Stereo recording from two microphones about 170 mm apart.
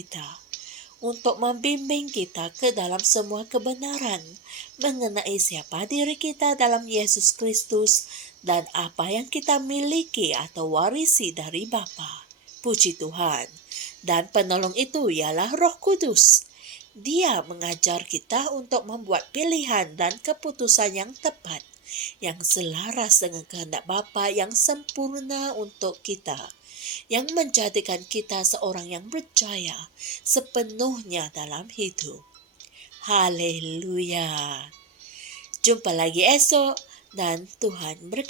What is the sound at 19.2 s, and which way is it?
A woman's voice, 50° right (ahead or behind).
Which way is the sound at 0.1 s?
45° right (ahead or behind).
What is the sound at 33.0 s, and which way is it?
A woman's voice, 50° right (ahead or behind).